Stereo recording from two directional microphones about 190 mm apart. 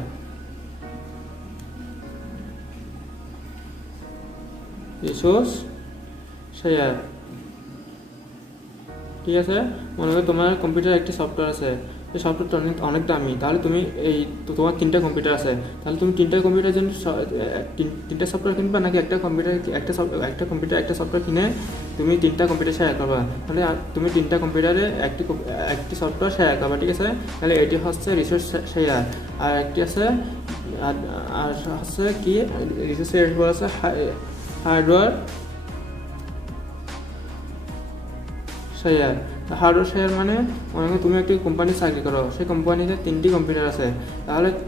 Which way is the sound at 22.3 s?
20° left (ahead or behind).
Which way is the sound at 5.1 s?
25° left (ahead or behind).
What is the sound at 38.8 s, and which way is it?
Speech, 25° left (ahead or behind).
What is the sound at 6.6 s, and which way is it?
Speech, 25° left (ahead or behind).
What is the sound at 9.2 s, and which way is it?
Speech, 25° left (ahead or behind).